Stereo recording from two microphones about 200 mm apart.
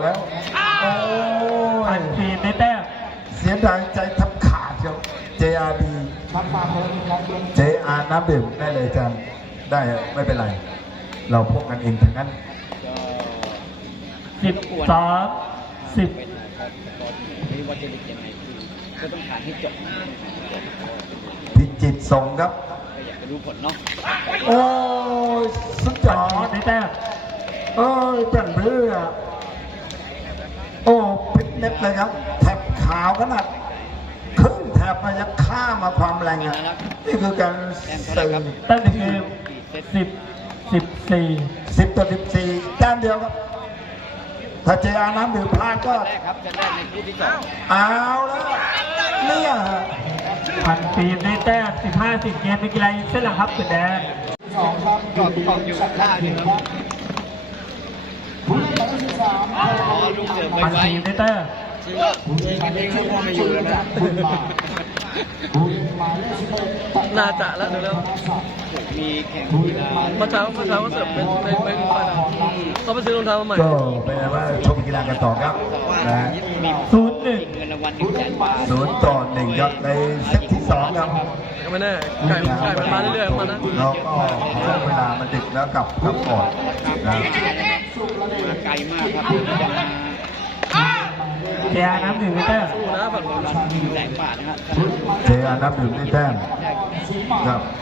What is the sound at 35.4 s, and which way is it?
Music, centre (ahead or behind).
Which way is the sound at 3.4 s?
Centre (ahead or behind).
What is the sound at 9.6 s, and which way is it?
A man's voice, centre (ahead or behind).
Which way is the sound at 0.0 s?
Centre (ahead or behind).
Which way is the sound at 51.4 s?
Centre (ahead or behind).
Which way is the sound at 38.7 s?
Centre (ahead or behind).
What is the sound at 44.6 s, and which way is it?
A man's voice, centre (ahead or behind).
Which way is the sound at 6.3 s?
25° right (ahead or behind).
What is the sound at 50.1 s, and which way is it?
Run, 10° right (ahead or behind).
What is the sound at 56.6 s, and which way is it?
Run, 5° left (ahead or behind).